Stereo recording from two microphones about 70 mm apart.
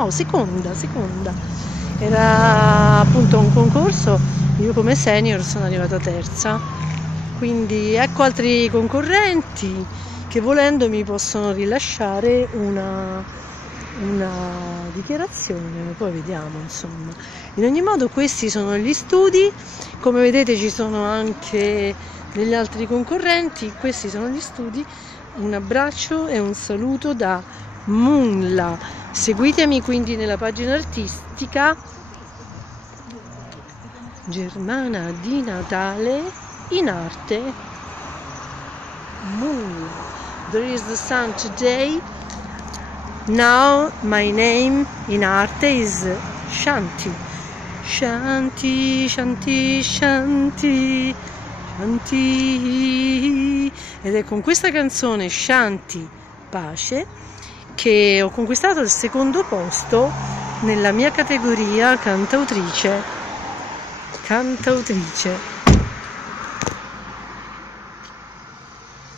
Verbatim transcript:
No, seconda, seconda. Era appunto un concorso, io come senior sono arrivata terza, quindi ecco altri concorrenti che volendo mi possono rilasciare una, una dichiarazione, poi vediamo insomma. In ogni modo questi sono gli studi, come vedete ci sono anche degli altri concorrenti, questi sono gli studi, un abbraccio e un saluto da Munla. Seguitemi quindi nella pagina artistica Germana di Natale in arte Munla. There is the sun today. Now my name in arte is Shanti. Shanti, Shanti, Shanti, Shanti. Ed è con questa canzone Shanti, pace, che ho conquistato il secondo posto nella mia categoria cantautrice. Cantautrice.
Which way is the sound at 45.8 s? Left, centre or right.
Right.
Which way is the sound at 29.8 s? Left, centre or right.
Centre.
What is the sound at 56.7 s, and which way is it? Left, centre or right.
Speech, right.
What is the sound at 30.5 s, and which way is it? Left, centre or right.
Speech, right.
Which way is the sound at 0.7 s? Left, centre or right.
Centre.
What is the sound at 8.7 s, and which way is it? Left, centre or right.
Speech, centre.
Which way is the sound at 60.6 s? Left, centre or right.
Right.